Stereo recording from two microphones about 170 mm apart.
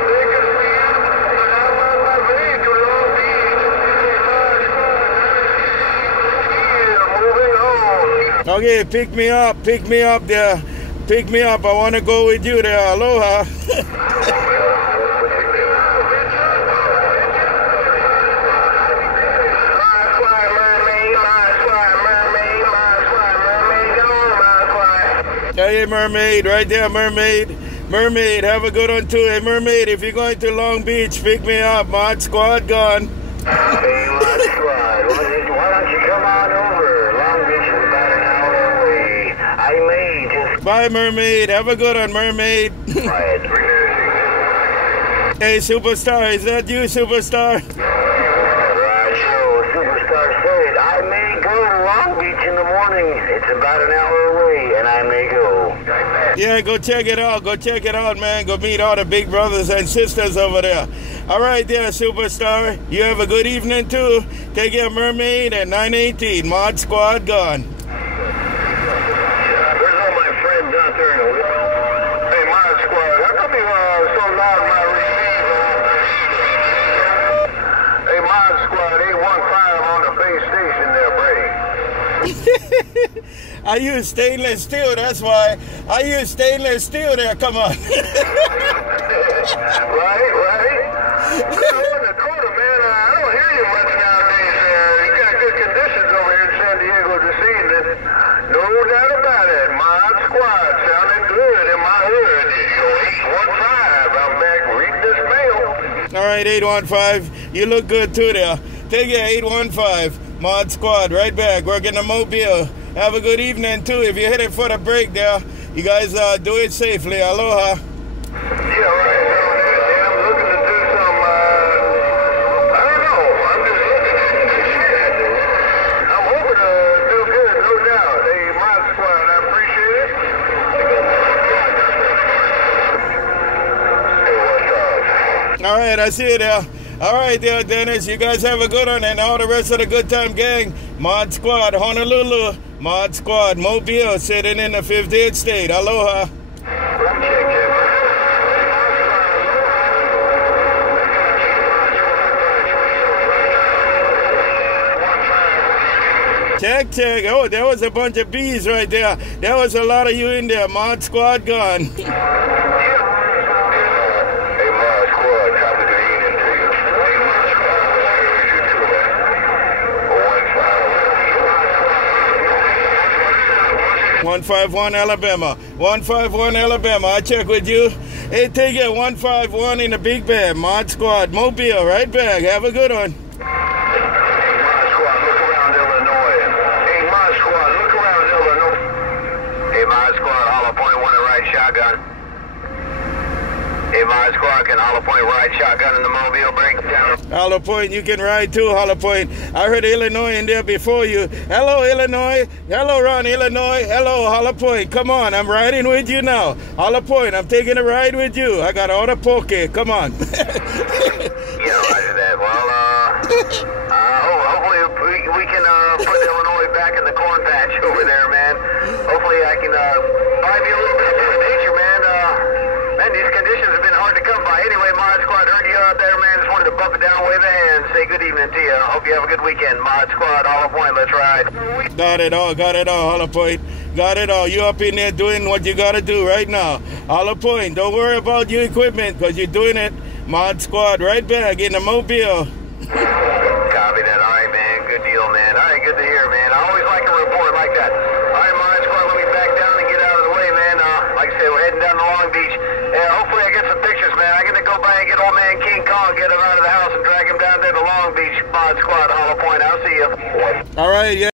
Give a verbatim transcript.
Okay, pick me up, pick me up there. Pick me up, I want to go with you there. Aloha. Hey, mermaid, right there, mermaid. Mermaid, have a good one too. Hey, mermaid, if you're going to Long Beach, pick me up. Mod Squad gone. Hey, Mod Squad, why don't you come on over? Long Beach is about an hour away. I may just... Bye, mermaid. Have a good one, mermaid. Right. Hey, Superstar, is that you, Superstar? Right, so Superstar said, I may go to Long Beach in the morning. It's about an hour away, and I may go. Yeah, go check it out. Go check it out, man. Go meet all the big brothers and sisters over there. All right there, Superstar. You have a good evening, too. Take care, Mermaid, at nine eighteen. Mod Squad gone. Where's all my friends out there in the world? Hey, Mod Squad, how come you uh, so loud my receiver? Hey, Mod Squad, eight one five on the base station there, Brady. I use stainless steel, that's why. I use stainless steel there, come on. Right, right. You're in Dakota, man. Uh, I don't hear you much nowadays. Uh, you got good conditions over here in San Diego this evening. No doubt about it. Mod Squad sounding good in my hood. You know, eight one five, I'm back reading this mail. All right, eight one five. You look good too there. Take care, eight one five. Mod Squad, right back, working the Mobile. Have a good evening, too. If you're headed for the break there, you guys uh, do it safely. Aloha. Yeah, right. Yeah, I'm looking to do some, uh, I don't know. I'm just looking at it. I'm hoping to do good, no doubt. Hey, Mod Squad, I appreciate it. Hey, what's up? All right, I see you there. All right there, Dennis. You guys have a good one, and all the rest of the Good Time Gang. Mod Squad, Honolulu. Mod Squad, Mobile, sitting in the fiftieth state. Aloha. Check, check. Oh, there was a bunch of bees right there. There was a lot of you in there. Mod Squad gone. one five one Alabama. one five one Alabama. I check with you. Hey, take it. one five one in the Big Bend. Mod Squad, Mobile, right back. Have a good one. Hey, Mod Squad, look around Illinois. Hey, Mod Squad, look around Illinois. Hey, Mod Squad, Hollow Point one and right shotgun. Hey, Mod Squad, can Hollow Point ride shotgun in the Mobile break down? Hollow Point, you can ride too, Hollow Point. I heard Illinois in there before you. Hello, Illinois. Hello, Ron, Illinois. Hello, Hollow Point. Come on, I'm riding with you now. Hollow Point, I'm taking a ride with you. I got all the poke. Come on. Yeah, roger that. Well, uh, uh hopefully we, we can uh, put Illinois back in the corn patch over there, man. Hopefully I can uh, buy me a little bit of nature, man. Uh, Man, these conditions have been hard to come by. Anyway, Mod Squad, heard you out there, man. Just wanted to bump it down, wave a hand, say good evening to you. Hope you have a good weekend. Mod Squad, Hollow Point, let's ride. Got it all, got it all, Hollow Point. Got it all. You up in there doing what you got to do right now. Hollow Point, don't worry about your equipment because you're doing it. Mod Squad, right back in the Mobile. Copy that. All right, man. Good deal, man. All right, good to hear, man. I always like a report like that. All right, Mod Squad, let me back down and get out of the way, man. Uh, like I said, we're heading down to Long Beach. Yeah, hopefully I get some pictures, man. I'm going to go by and get old man King Kong, get him out of the house and drag him down there to Long Beach. Mod Squad, Hollow Point. I'll see you. All right, yeah.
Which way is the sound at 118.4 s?
45° left (ahead or behind).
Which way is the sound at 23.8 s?
50° left (ahead or behind).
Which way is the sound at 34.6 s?
50° left (ahead or behind).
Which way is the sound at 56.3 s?
35° left (ahead or behind).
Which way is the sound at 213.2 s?
35° left (ahead or behind).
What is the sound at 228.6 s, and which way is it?
Speech, 50° left (ahead or behind).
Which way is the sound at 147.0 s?
50° left (ahead or behind).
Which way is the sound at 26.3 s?
35° left (ahead or behind).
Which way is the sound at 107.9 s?
40° left (ahead or behind).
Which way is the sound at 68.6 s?
50° left (ahead or behind).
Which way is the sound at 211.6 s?
35° left (ahead or behind).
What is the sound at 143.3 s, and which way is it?
Speech, 35° left (ahead or behind).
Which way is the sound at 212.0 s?
50° left (ahead or behind).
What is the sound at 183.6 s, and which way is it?
Radio, 50° left (ahead or behind).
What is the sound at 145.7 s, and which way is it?
Speech, 35° left (ahead or behind).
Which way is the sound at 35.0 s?
40° left (ahead or behind).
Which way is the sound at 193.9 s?
50° left (ahead or behind).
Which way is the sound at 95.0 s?
50° left (ahead or behind).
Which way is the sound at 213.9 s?
50° left (ahead or behind).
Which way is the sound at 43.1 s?
50° left (ahead or behind).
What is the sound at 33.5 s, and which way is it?
Music, 50° left (ahead or behind).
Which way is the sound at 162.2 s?
50° left (ahead or behind).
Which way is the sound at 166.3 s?
50° left (ahead or behind).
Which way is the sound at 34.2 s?
30° left (ahead or behind).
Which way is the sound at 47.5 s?
50° left (ahead or behind).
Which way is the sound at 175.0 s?
30° left (ahead or behind).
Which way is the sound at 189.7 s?
50° left (ahead or behind).